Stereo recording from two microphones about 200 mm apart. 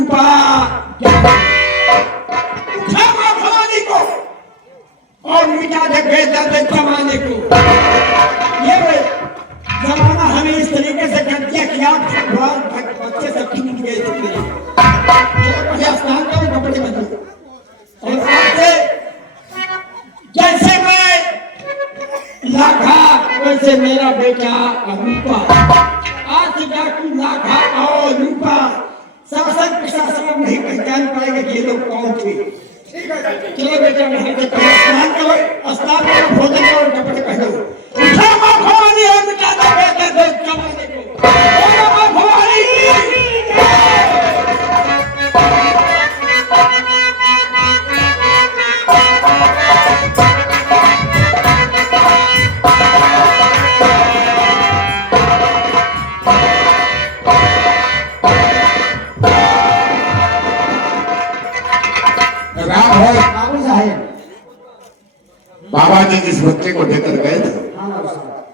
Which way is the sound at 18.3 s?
55° right (ahead or behind).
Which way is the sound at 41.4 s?
55° right (ahead or behind).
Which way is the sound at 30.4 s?
55° right (ahead or behind).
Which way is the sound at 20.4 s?
55° right (ahead or behind).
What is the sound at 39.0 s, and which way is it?
Music, 55° right (ahead or behind).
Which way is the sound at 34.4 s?
55° right (ahead or behind).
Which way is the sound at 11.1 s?
55° right (ahead or behind).